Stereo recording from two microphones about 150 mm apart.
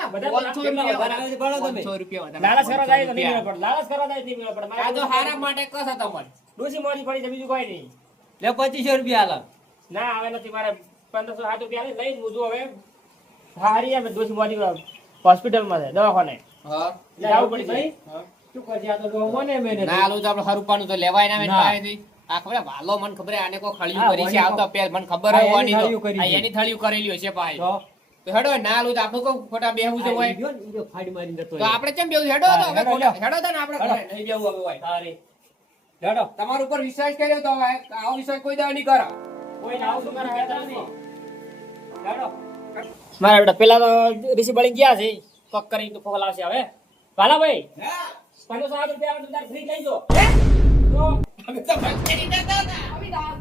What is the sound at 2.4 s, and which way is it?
Speech, 60° right (ahead or behind).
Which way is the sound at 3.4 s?
40° right (ahead or behind).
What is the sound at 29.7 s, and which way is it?
Speech, 35° right (ahead or behind).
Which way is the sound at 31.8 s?
35° right (ahead or behind).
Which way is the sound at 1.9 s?
Centre (ahead or behind).